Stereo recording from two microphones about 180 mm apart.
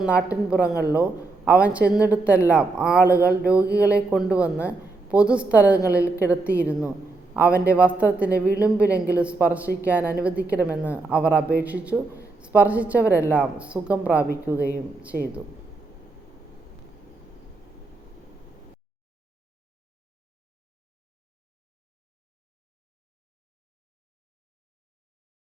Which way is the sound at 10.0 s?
15° left (ahead or behind).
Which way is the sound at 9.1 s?
10° right (ahead or behind).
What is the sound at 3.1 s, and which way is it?
Speech, 15° left (ahead or behind).